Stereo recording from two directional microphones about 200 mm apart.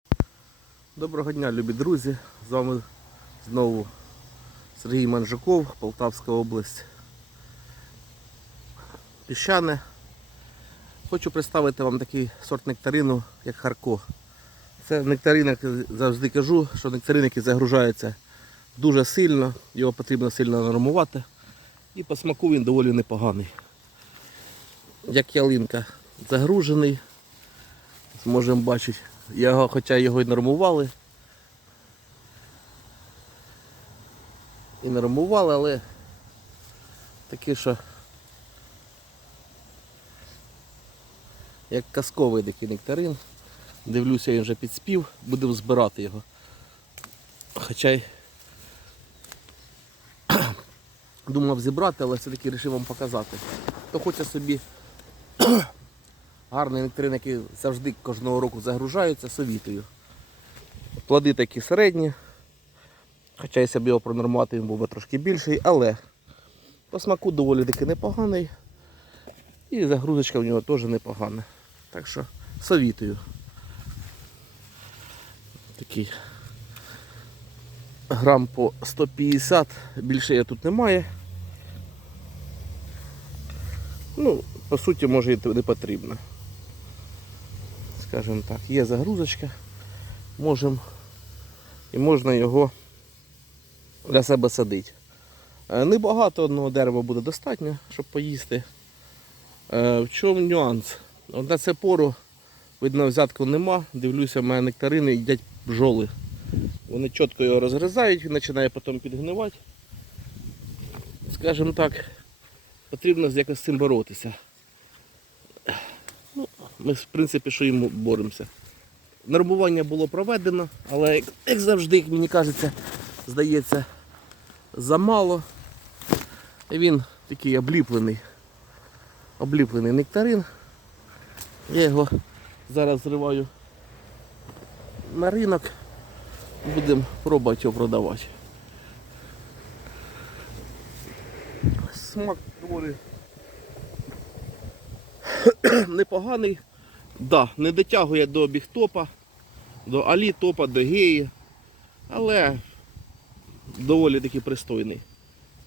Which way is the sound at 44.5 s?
30° right (ahead or behind).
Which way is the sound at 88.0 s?
15° right (ahead or behind).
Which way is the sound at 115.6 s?
40° right (ahead or behind).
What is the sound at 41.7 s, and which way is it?
Speech, 20° right (ahead or behind).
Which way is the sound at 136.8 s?
20° right (ahead or behind).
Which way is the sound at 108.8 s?
35° right (ahead or behind).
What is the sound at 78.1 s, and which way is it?
Speech, 15° right (ahead or behind).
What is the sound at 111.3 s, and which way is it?
Speech, 25° right (ahead or behind).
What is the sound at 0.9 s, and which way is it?
Speech, 15° right (ahead or behind).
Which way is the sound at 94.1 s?
15° right (ahead or behind).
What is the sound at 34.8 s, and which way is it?
Speech, 15° right (ahead or behind).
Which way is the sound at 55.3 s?
20° right (ahead or behind).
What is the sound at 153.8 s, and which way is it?
Speech, 35° right (ahead or behind).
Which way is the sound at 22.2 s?
40° right (ahead or behind).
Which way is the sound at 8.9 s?
15° right (ahead or behind).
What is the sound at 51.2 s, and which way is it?
Speech, 15° right (ahead or behind).